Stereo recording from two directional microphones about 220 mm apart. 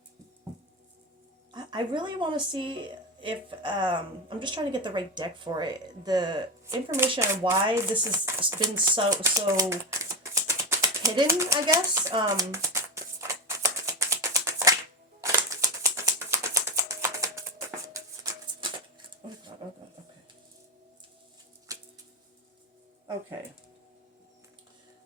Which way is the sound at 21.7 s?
15° right (ahead or behind).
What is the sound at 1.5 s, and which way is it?
Speech, 20° right (ahead or behind).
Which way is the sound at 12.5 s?
15° right (ahead or behind).